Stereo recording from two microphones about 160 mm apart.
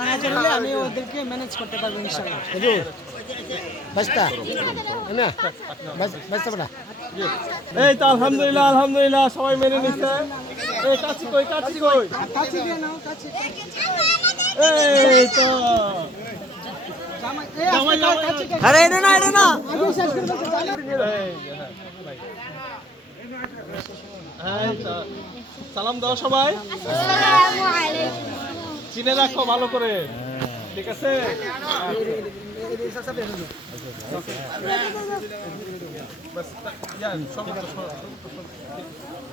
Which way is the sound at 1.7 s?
55° left (ahead or behind).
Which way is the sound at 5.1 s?
30° left (ahead or behind).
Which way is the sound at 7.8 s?
10° right (ahead or behind).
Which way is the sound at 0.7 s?
25° left (ahead or behind).